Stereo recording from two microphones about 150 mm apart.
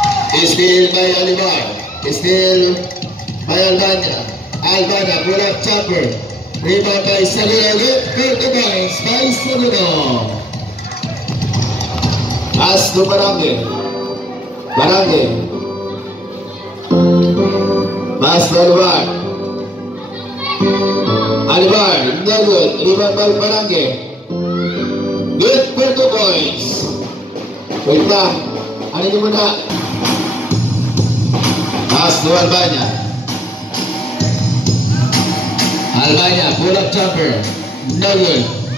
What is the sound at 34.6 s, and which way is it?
Music, 85° left.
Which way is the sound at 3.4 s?
75° left (ahead or behind).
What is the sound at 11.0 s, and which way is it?
Music, 75° left (ahead or behind).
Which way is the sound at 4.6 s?
90° left.